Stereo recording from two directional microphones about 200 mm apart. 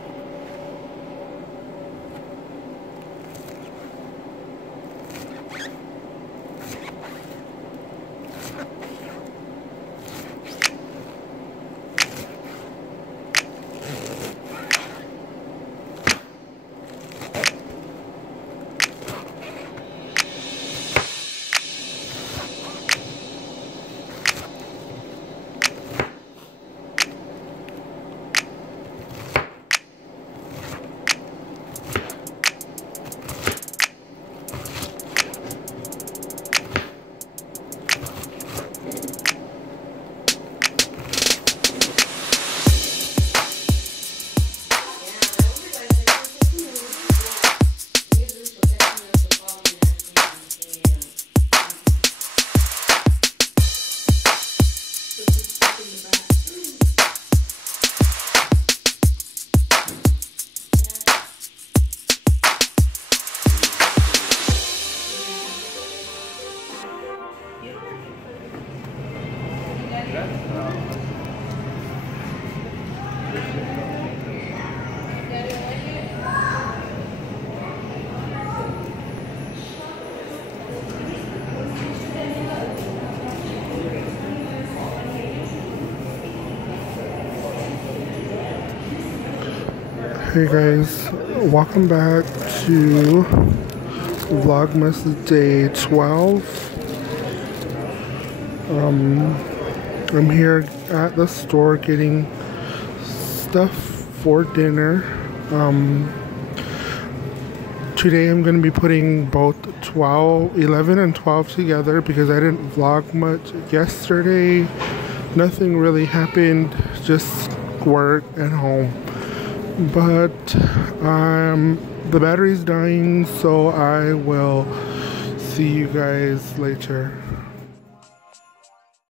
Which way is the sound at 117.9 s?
40° left (ahead or behind).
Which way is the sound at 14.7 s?
Centre (ahead or behind).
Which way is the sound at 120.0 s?
35° left (ahead or behind).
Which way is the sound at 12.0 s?
Centre (ahead or behind).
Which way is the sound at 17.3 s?
Centre (ahead or behind).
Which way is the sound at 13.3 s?
Centre (ahead or behind).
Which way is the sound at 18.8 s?
Centre (ahead or behind).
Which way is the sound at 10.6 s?
Centre (ahead or behind).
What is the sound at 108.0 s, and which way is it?
Speech, 45° left (ahead or behind).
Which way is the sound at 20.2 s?
Centre (ahead or behind).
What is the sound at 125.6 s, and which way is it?
Speech, 30° left (ahead or behind).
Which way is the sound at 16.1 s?
Centre (ahead or behind).